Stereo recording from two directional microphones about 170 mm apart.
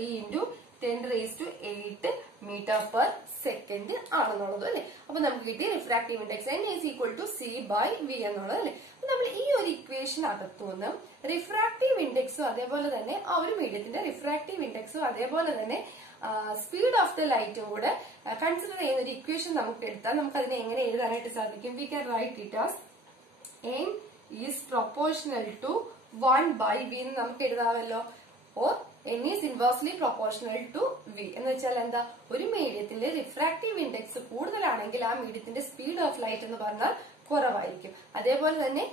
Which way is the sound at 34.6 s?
20° right (ahead or behind).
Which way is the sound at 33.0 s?
20° right (ahead or behind).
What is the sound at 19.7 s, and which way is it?
A woman's voice, 15° right (ahead or behind).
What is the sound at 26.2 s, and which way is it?
A woman's voice, 10° right (ahead or behind).